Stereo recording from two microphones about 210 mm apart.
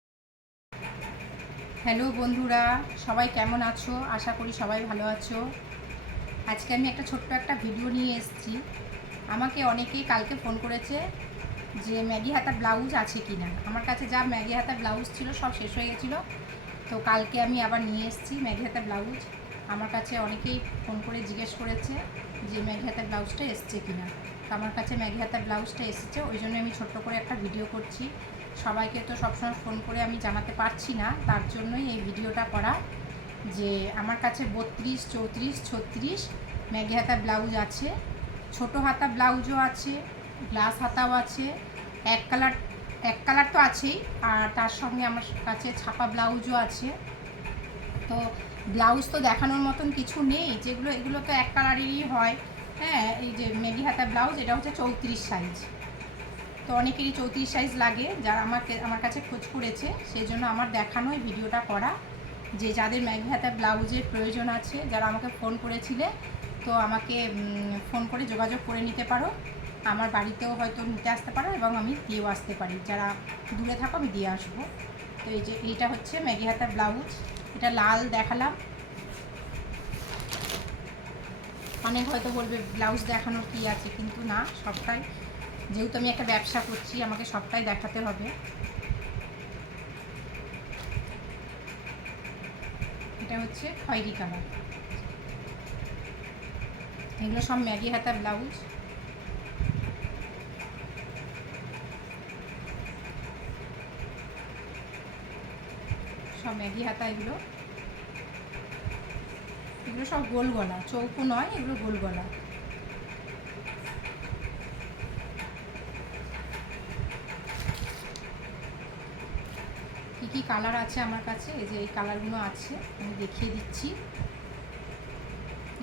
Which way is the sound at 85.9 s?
20° left (ahead or behind).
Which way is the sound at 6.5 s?
20° left (ahead or behind).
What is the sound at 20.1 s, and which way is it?
A woman's voice, 20° left (ahead or behind).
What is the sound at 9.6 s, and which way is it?
A woman's voice, 20° left (ahead or behind).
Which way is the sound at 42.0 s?
20° left (ahead or behind).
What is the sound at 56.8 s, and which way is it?
A woman's voice, 20° left (ahead or behind).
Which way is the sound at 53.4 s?
20° left (ahead or behind).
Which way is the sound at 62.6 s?
15° left (ahead or behind).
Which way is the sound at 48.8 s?
20° left (ahead or behind).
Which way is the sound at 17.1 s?
20° left (ahead or behind).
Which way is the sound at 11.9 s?
20° left (ahead or behind).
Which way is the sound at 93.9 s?
20° left (ahead or behind).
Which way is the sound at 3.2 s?
20° left (ahead or behind).